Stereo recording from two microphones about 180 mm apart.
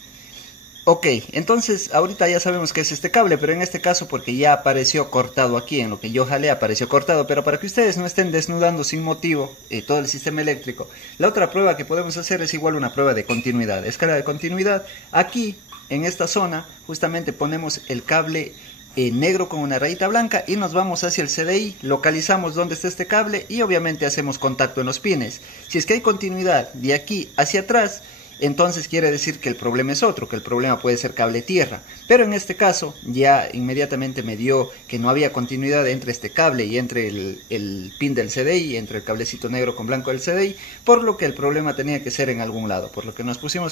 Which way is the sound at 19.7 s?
50° left (ahead or behind).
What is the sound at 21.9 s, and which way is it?
Speech, 55° left (ahead or behind).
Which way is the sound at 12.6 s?
40° left (ahead or behind).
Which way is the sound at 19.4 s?
35° left (ahead or behind).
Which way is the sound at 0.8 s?
50° left (ahead or behind).